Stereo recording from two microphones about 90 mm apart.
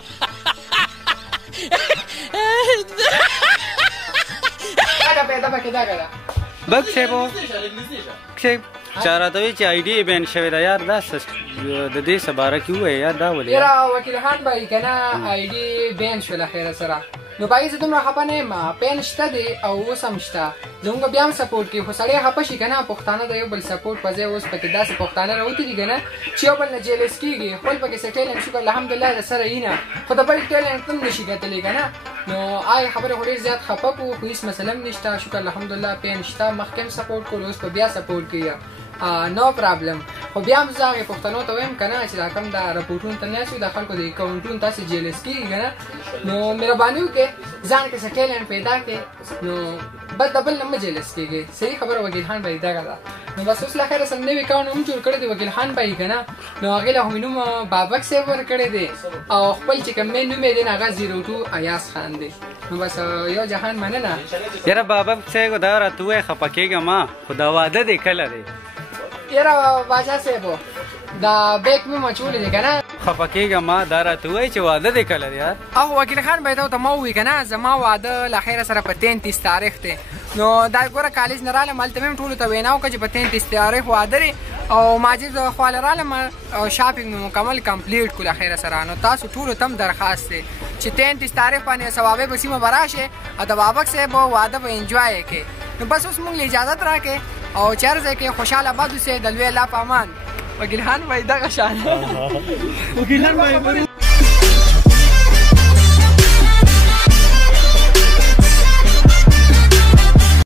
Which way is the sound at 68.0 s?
10° right (ahead or behind).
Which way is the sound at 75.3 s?
30° left (ahead or behind).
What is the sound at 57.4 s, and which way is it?
Speech, 5° left (ahead or behind).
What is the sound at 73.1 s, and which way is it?
Speech, 5° left (ahead or behind).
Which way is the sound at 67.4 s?
25° right (ahead or behind).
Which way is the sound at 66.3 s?
10° right (ahead or behind).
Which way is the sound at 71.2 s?
10° right (ahead or behind).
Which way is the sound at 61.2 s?
Centre (ahead or behind).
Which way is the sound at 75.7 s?
20° right (ahead or behind).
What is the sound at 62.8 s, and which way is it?
Speech, 10° right (ahead or behind).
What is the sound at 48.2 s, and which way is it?
A woman's voice, 55° right (ahead or behind).